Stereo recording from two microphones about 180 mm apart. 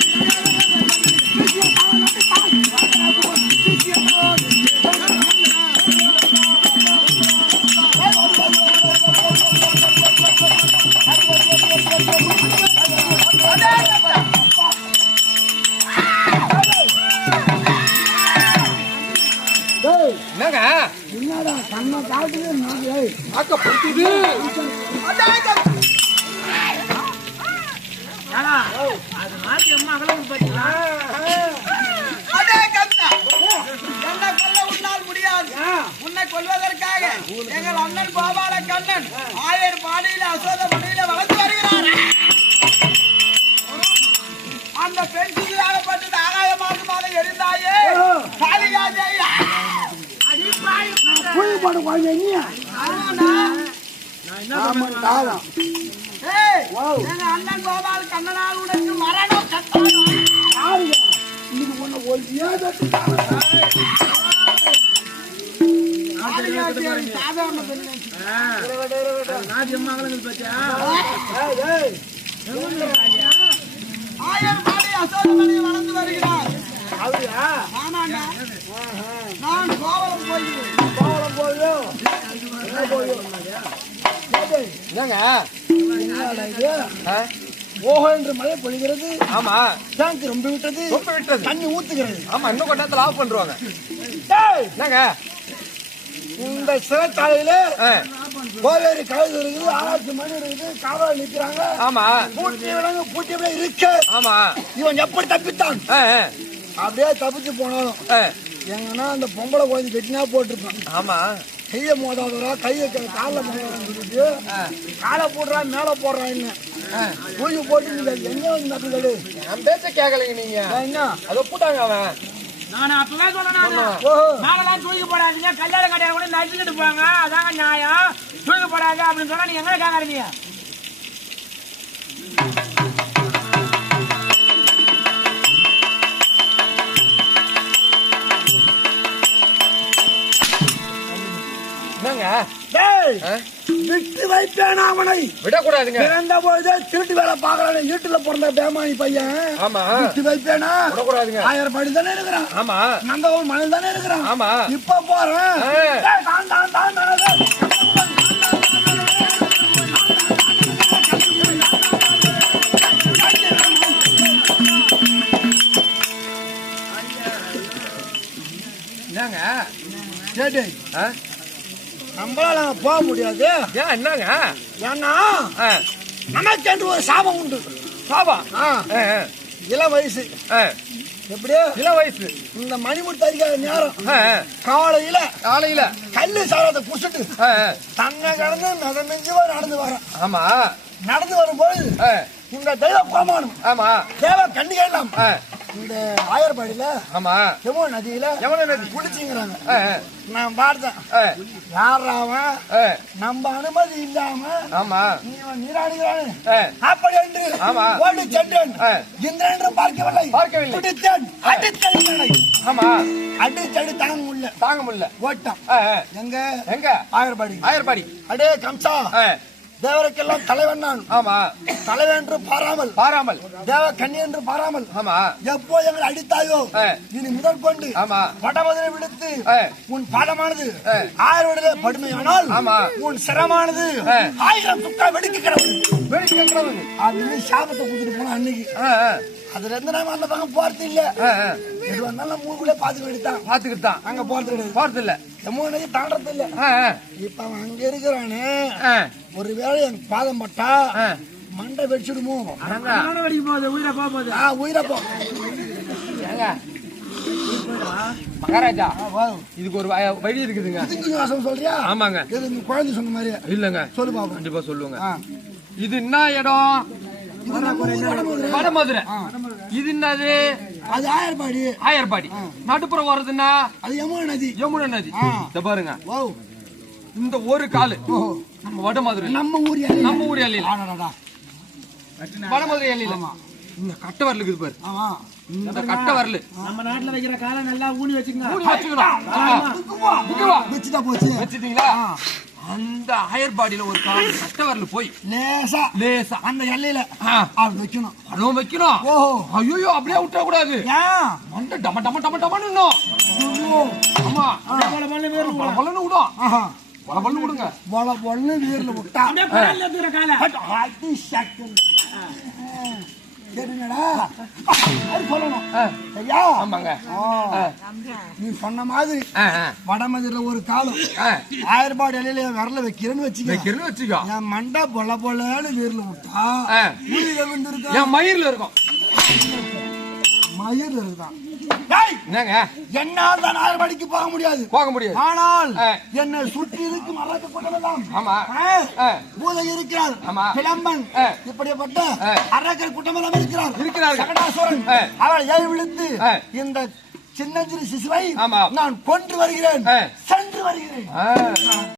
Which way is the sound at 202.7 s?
15° right (ahead or behind).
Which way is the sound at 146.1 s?
15° left (ahead or behind).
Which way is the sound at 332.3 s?
5° right (ahead or behind).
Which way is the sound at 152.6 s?
10° right (ahead or behind).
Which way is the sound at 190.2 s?
15° right (ahead or behind).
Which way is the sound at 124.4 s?
25° left (ahead or behind).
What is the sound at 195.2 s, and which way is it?
Speech, 15° right (ahead or behind).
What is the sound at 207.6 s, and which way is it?
Speech, 15° right (ahead or behind).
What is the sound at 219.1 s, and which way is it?
A man's voice, 15° right (ahead or behind).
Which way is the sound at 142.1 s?
10° right (ahead or behind).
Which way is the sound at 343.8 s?
10° right (ahead or behind).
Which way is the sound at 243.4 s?
15° right (ahead or behind).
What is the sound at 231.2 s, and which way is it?
A man's voice, centre (ahead or behind).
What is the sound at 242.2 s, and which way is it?
Speech, centre (ahead or behind).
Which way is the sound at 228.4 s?
Centre (ahead or behind).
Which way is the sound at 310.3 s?
15° left (ahead or behind).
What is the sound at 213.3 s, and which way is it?
A man's voice, 5° left (ahead or behind).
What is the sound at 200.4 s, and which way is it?
Chopping, 5° left (ahead or behind).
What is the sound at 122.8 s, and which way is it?
Speech, 25° left (ahead or behind).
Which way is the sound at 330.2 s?
15° left (ahead or behind).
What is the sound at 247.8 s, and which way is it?
Speech, centre (ahead or behind).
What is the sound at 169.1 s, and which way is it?
Frying, 10° right (ahead or behind).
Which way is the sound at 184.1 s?
10° right (ahead or behind).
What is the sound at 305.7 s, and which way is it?
A man's voice, centre (ahead or behind).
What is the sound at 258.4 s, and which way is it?
A man's voice, 5° right (ahead or behind).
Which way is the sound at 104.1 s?
15° left (ahead or behind).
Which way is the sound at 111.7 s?
Centre (ahead or behind).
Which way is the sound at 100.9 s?
5° right (ahead or behind).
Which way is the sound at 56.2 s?
5° right (ahead or behind).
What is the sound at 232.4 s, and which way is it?
A man's voice, 15° right (ahead or behind).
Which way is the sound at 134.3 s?
15° left (ahead or behind).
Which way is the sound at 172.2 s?
Centre (ahead or behind).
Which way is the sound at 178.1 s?
10° right (ahead or behind).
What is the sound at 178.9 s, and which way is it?
Speech, 10° right (ahead or behind).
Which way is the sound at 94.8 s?
15° left (ahead or behind).